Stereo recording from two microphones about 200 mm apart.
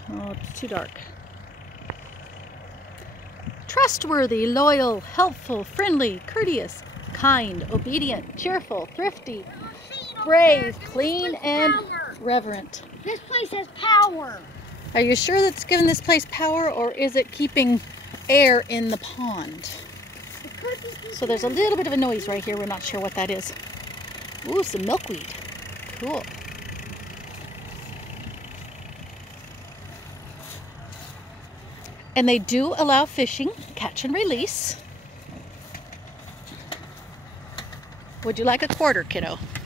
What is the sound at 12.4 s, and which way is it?
Speech, 30° left (ahead or behind).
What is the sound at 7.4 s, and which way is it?
Speech, 40° left (ahead or behind).